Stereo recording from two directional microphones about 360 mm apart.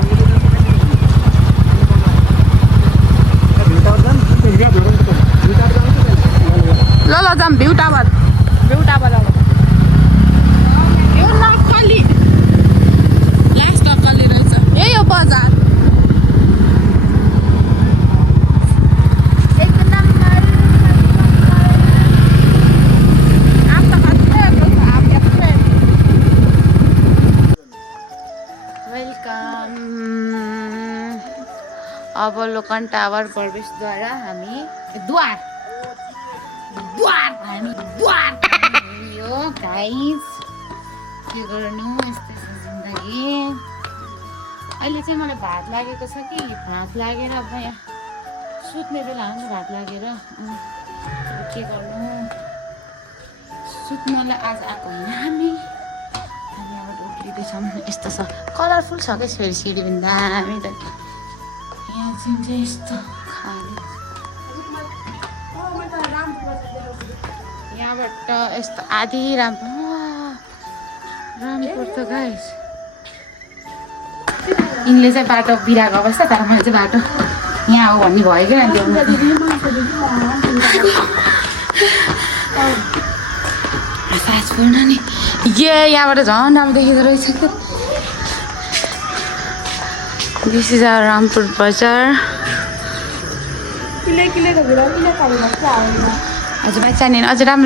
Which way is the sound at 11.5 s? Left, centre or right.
Centre.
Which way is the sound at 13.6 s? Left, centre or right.
Centre.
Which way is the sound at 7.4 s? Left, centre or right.
Centre.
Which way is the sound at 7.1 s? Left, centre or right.
Centre.